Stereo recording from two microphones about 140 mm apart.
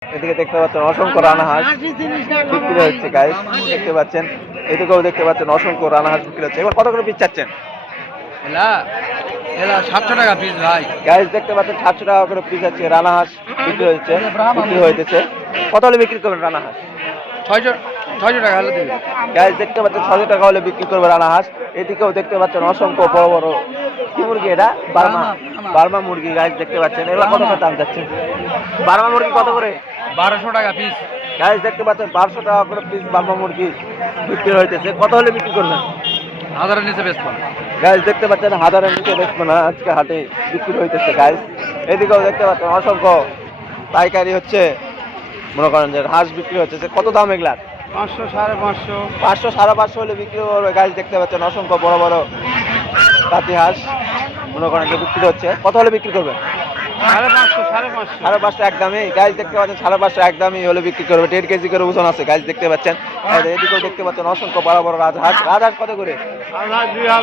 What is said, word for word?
এদিকে দেখতে পাচ্ছেন অসংখ্য রানা হাঁস বিক্রি হচ্ছে গাইস, দেখতে পাচ্ছেন। এদিকেও দেখতে পাচ্ছেন অসংখ্য রানা হাঁস বিক্রি হচ্ছে। এবার কত করে পিস চাচ্ছেন? সাতশো টাকা পিস ভাই। গাইস দেখতে পাচ্ছেন সাতশো টাকা করে পিস আছে রানা হাঁস বিক্রি হচ্ছে, বিক্রি হইতেছে। কত হলে বিক্রি করবেন রানা হাঁস? ছয়শো ছয়শো টাকা হলে দেবেন। গাইস দেখতে পাচ্ছেন ছয়শো টাকা হলে বিক্রি করবে রানা হাঁস। এদিকেও দেখতে পাচ্ছেন অসংখ্য বড় বড় কি মুরগি, এটা বার্মা বার্মা মুরগি। গাইস দেখতে পাচ্ছেন এগুলো কত করে দাম যাচ্ছে? বার্মা মুরগি কত করে? বারোশো টাকা পিস। গাইস দেখতে পাচ্ছেন বারোশো টাকা করে পিস বার্মা মুরগি বিক্রি হইতেছে। কত হলে বিক্রি করবেন? হাজারের নিচে বেচবো না। গাইস দেখতে পাচ্ছেন হাজারের নিচে বেচবো না, আজকে হাটে বিক্রি হইতেছে গাইস। এদিকেও দেখতে পাচ্ছেন অসংখ্য পাইকারি হচ্ছে, মনে করেন যে হাঁস বিক্রি হচ্ছে। কত দাম এগুলার? পাঁচশো সাড়ে পাঁচশো পাঁচশো সাড়ে পাঁচশো হলে বিক্রি করবে। গাইস দেখতে পাচ্ছেন অসংখ্য বড় বড় পাতি হাঁস মনে করেন যে বিক্রি হচ্ছে। কত হলে বিক্রি করবেন? সাড়ে পাঁচশো সাড়ে পাঁচশো সাড়ে পাঁচশো একদমই। গাইস দেখতে পাচ্ছেন সাড়ে পাঁচশো একদমই হলে বিক্রি করবে। দেড় কেজি করে ওজন আছে গাইস দেখতে পাচ্ছেন। এদিকেও দেখতে পাচ্ছেন অসংখ্য বড় বড় রাজহাঁস। রাজহাঁস কত করে?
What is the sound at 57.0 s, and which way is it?
Speech, 40° left (ahead or behind).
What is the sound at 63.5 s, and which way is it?
Speech, 5° left (ahead or behind).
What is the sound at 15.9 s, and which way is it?
A man's voice, 30° right (ahead or behind).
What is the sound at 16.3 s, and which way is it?
Speech, 10° right (ahead or behind).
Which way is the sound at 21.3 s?
15° left (ahead or behind).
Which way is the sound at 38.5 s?
10° right (ahead or behind).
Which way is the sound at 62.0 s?
25° left (ahead or behind).